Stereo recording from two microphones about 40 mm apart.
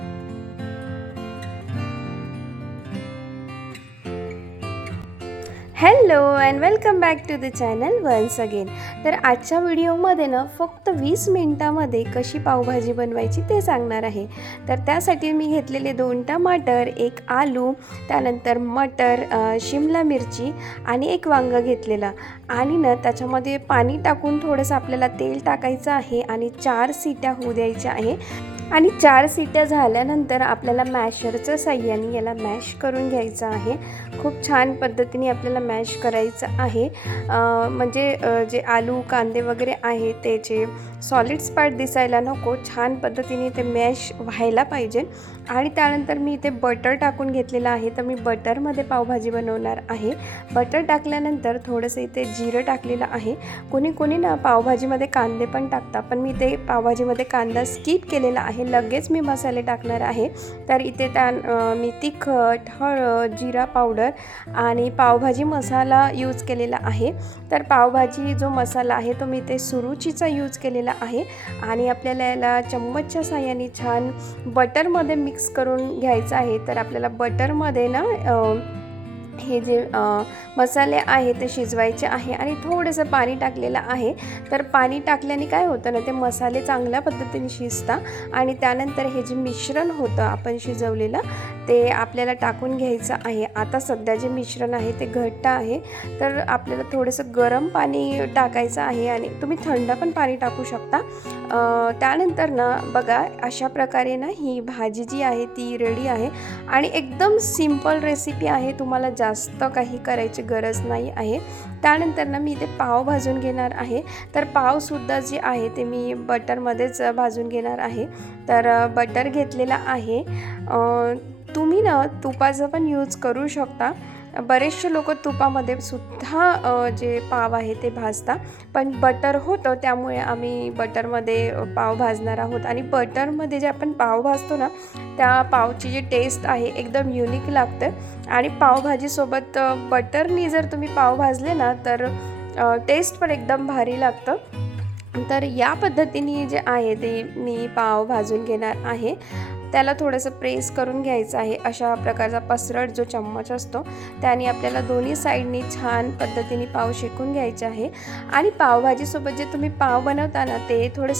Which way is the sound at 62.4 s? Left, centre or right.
Left.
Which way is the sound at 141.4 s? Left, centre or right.
Centre.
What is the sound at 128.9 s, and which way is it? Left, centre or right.
Speech, left.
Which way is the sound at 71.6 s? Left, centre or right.
Left.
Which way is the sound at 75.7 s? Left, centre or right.
Left.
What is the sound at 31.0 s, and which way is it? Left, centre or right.
Speech, left.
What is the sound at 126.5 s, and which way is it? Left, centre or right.
A woman's voice, centre.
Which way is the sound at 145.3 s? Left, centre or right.
Centre.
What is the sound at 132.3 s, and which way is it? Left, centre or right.
A woman's voice, centre.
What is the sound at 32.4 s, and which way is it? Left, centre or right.
A woman's voice, left.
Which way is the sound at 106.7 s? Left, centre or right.
Left.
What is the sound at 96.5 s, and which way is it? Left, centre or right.
A woman's voice, left.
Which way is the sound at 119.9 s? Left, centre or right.
Centre.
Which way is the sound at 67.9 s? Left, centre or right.
Left.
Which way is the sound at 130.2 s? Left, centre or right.
Left.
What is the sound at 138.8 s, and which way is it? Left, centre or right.
Speech, centre.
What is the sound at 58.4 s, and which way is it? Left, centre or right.
A woman's voice, left.